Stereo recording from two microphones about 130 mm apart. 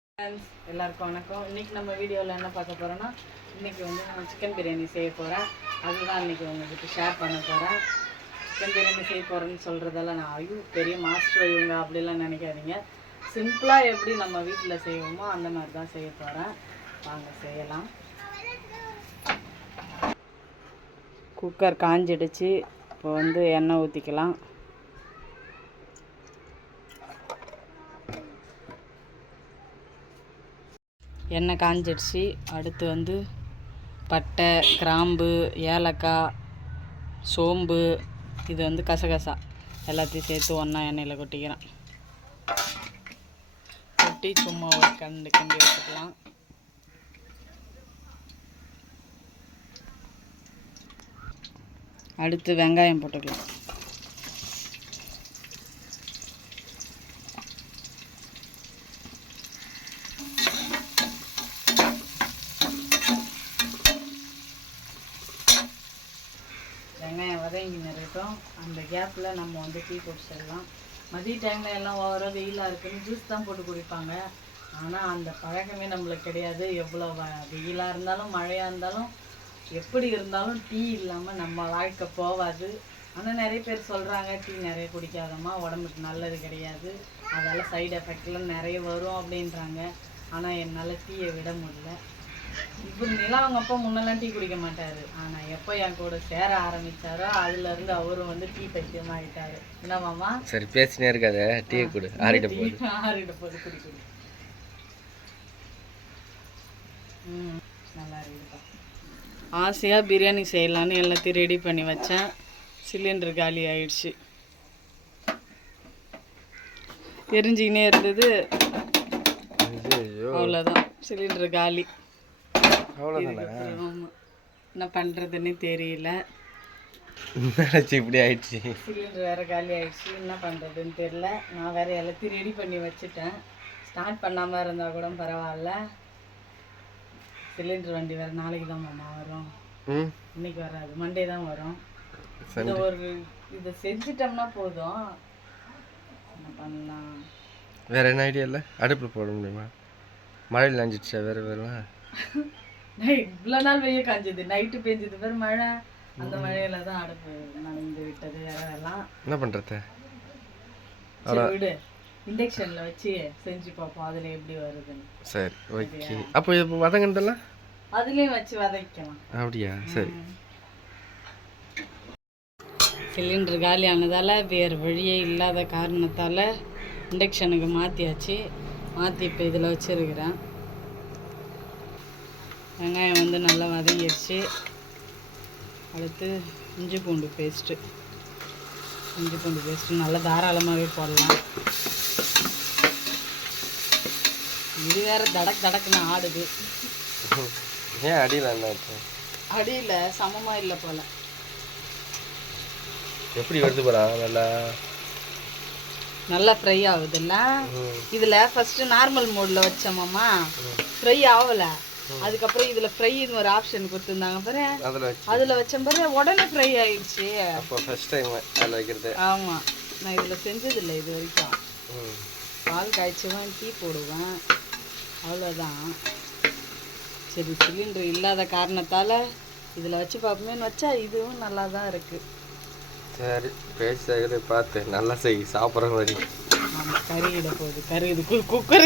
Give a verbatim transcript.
எல்லாருக்கும் வணக்கம். இன்றைக்கி நம்ம வீடியோவில் என்ன பார்க்க போகிறோன்னா, இன்றைக்கி வந்து நான் சிக்கன் பிரியாணி செய்ய போகிறேன். அதுதான் இன்றைக்கி உங்கள்கிட்ட ஷேர் பண்ண போகிறேன். சிக்கன் பிரியாணி செய்ய போகிறேன்னு சொல்கிறதெல்லாம் நான் ஐயோ பெரிய மாஸ்டர் இவங்க அப்படிலாம் நினைக்காதீங்க. சிம்பிளாக எப்படி நம்ம வீட்டில் செய்வோமோ அந்த மாதிரி தான் செய்ய போகிறேன். வாங்க செய்யலாம். குக்கர் காஞ்சிடுச்சு. இப்போ வந்து எண்ணெய் ஊற்றிக்கலாம். எண்ணெய் காஞ்சிடுச்சு. அடுத்து வந்து பட்டை, கிராம்பு, ஏலக்காய், சோம்பு, இது வந்து கசகசா எல்லாத்தையும் சேர்த்து ஒன்றா எண்ணெயில் கொட்டிக்கிறேன். கொட்டி சும்மா ஒரு கண்டு கிண்டி வச்சுக்கலாம். அடுத்து வெங்காயம் போட்டுக்கலாம். வெங்காயம் வதங்கி நிறையட்டும். அந்த கேப்பில் நம்ம வந்து டீ குடிச்சிடலாம். மதிய டைமில் எல்லாம் ஓவராக வெயிலாக இருக்குன்னு ஜூஸ் தான் போட்டு குடிப்பாங்க. ஆனால் அந்த பழக்கமே நம்மளுக்கு கிடையாது. எவ்வளோ வெயிலாக இருந்தாலும் மழையாக இருந்தாலும் எப்படி இருந்தாலும் டீ இல்லாமல் நம்ம வாழ்க்கை போகாது. ஆனால் நிறைய பேர் சொல்கிறாங்க டீ நிறைய குடிக்காதம்மா, உடம்புக்கு நல்லது கிடையாது, அதால் சைடு எஃபெக்ட்லாம் நிறைய வரும் அப்படின்றாங்க. ஆனால் என்னால் டீயை விட முடியல. இப்போ நிலம் அவங்க அப்பா முன்னெல்லாம் டீ குடிக்க மாட்டார். ஆனால் எப்போ என் கூட சேர ஆரம்பித்தாரோ அதுலேருந்து அவரும் வந்து டீ பைத்தியமாக ஆகிட்டார். என்னமாம்மா? சரி பேசினே இருக்காது. டீ குடி ஆறிட்ட போது ஆறிட்ட போது குடி குடி ம் நல்லா இருக்குப்பா. ஆசையாக பிரியாணி செய்யலான்னு எல்லாத்தையும் ரெடி பண்ணி வச்சேன். சிலிண்டர் காலி ஆயிடுச்சு. எரிஞ்சிக்கினே இருந்தது. அவ்வளோதான், சிலிண்டர் காலி. என்ன பண்ணுறதுன்னு தெரியல. இப்படி ஆயிடுச்சு. சிலிண்டர் வேறு காலி ஆயிடுச்சு. என்ன பண்ணுறதுன்னு தெரியல. நான் வேறு எல்லாத்தையும் ரெடி பண்ணி வச்சுட்டேன். ஸ்டார்ட் பண்ணாமல் இருந்தால் கூட பரவாயில்ல. சிலிண்டர் வண்டி வேறு நாளைக்கு தான் மாமா வரும். இன்னைக்கு வராது, மண்டே தான் வரும். இந்த ஒரு இதை செஞ்சிட்டோம்னா போதும். என்ன பண்ணலாம்? வேற என்ன ஐடியா இல்லை? அடுப்பில் போட முடியுமா? மழையில் நனைஞ்சிடுச்சா? வேறு வேறுலாம் இவ்வளோ நாள் வெய்ய காஞ்சது, நைட்டு பெஞ்சது பேர் மழை. அந்த மழையில தான் அடுப்பு நனைந்து விட்டது. வேறெல்லாம் என்ன பண்ணுறது? விடு, இண்டக்ஷனில் வச்சு செஞ்சு பார்ப்போம் அதில் எப்படி வருதுன்னு. சரி ஓகே. அப்போ இப்போ வதங்கன்றலாம் அதுலேயும் வச்சு வதக்கலாம். அப்படியா? சரி. சிலிண்டர் காலி ஆனதால் வேறு வழியே இல்லாத காரணத்தால் இண்டக்ஷனுக்கு மாற்றியாச்சு. மாற்றி இப்போ இதில் வச்சுருக்கிறேன். வெங்காயம் வந்து நல்லா வதங்கிடுச்சு. அடுத்து இஞ்சி பூண்டு பேஸ்ட்டு இஞ்சி பூண்டு பேஸ்ட்டு நல்லா தாராளமாகவே போடலாம். இது வேறு தடக் தடக்குன்னு ஆடுது. ஏன் அடியில் என்னாச்சு? அடியில் சமமாக இல்லை போல். எப்படி வருது போல? நல்லா நல்லா ஃப்ரை ஆகுதுல்ல. இதில் ஃபஸ்ட்டு நார்மல் மோடில் வச்சோமாம்மா, ஃப்ரை ஆகலை. அதுக்கப்புறம் இதுல ஃப்ரைன்னு ஒரு ஆப்ஷன் கொடுத்துருந்தாங்க பாரு, அதுல வச்சேன் பாரு, உடனே ஃப்ரை ஆயிடுச்சு. அப்போ ஃபர்ஸ்ட் டைம் அதுல வைக்கிறது. ஆமா, நான் இதுல செஞ்சது இல்லை இது வரைக்கும். பால் காய்ச்சுவேன், டீ போடுவேன், அவ்வளோதான். சரி, சிலிண்டர் இல்லாத காரணத்தால இதுல வச்சு பார்ப்போமேன்னு வச்சா இதுவும் நல்லா தான் இருக்கு. சரி, பேசி பார்த்து நல்லா செய், சாப்பிட்ற மாதிரி. கறியிட போகுது. கறி இது குக்கர்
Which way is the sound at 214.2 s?
35° left (ahead or behind).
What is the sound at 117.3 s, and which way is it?
Speech, 80° left.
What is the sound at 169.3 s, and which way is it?
Speech, centre (ahead or behind).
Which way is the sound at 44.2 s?
60° left (ahead or behind).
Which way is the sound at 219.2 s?
35° left (ahead or behind).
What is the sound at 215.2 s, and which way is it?
Speech, 45° left (ahead or behind).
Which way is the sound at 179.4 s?
60° left (ahead or behind).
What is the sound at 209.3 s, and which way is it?
Stir, 30° left (ahead or behind).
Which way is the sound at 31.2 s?
75° left (ahead or behind).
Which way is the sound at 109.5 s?
60° left (ahead or behind).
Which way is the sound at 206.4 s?
55° left (ahead or behind).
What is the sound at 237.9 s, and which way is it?
Speech, 55° left (ahead or behind).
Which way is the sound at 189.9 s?
65° left (ahead or behind).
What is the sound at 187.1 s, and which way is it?
Speech, 70° left (ahead or behind).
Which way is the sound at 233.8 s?
5° left (ahead or behind).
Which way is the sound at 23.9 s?
15° right (ahead or behind).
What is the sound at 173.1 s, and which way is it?
A woman's voice, 75° left (ahead or behind).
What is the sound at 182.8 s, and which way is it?
A woman's voice, 60° left (ahead or behind).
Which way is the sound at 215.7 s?
35° left (ahead or behind).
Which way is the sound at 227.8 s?
55° left (ahead or behind).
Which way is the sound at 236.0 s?
Centre (ahead or behind).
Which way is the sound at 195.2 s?
35° left (ahead or behind).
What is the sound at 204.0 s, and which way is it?
Frying, 15° right (ahead or behind).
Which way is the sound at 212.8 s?
50° left (ahead or behind).